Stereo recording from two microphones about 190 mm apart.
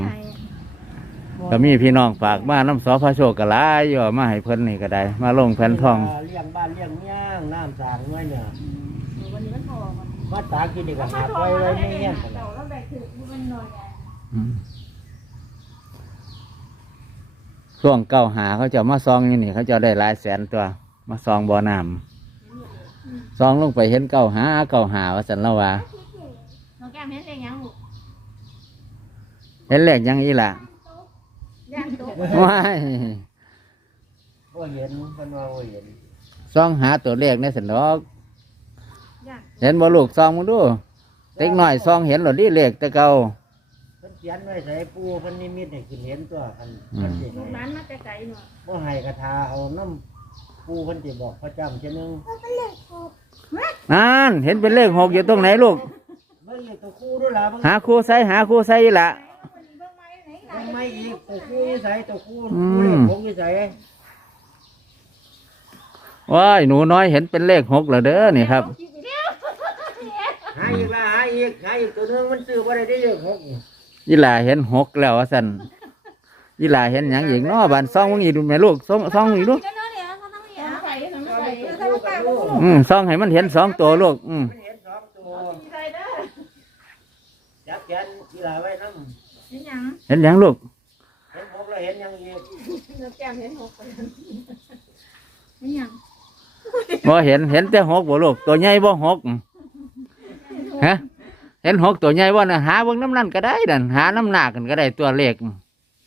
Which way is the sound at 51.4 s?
45° right (ahead or behind).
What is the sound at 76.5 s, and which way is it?
Speech, 15° right (ahead or behind).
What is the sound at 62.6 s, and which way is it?
Speech, 15° right (ahead or behind).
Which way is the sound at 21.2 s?
10° right (ahead or behind).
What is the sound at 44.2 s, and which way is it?
Speech, 50° right (ahead or behind).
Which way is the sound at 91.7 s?
45° right (ahead or behind).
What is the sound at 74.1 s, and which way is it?
Speech, 5° right (ahead or behind).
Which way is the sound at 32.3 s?
20° right (ahead or behind).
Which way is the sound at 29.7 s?
15° right (ahead or behind).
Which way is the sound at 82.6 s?
10° right (ahead or behind).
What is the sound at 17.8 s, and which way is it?
Speech, 20° right (ahead or behind).